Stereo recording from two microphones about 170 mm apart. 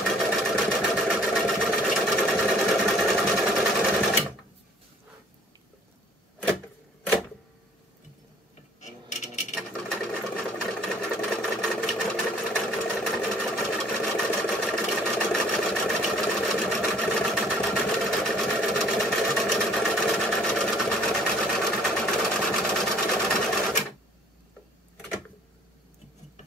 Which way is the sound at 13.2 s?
5° left (ahead or behind).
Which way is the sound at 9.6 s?
Centre (ahead or behind).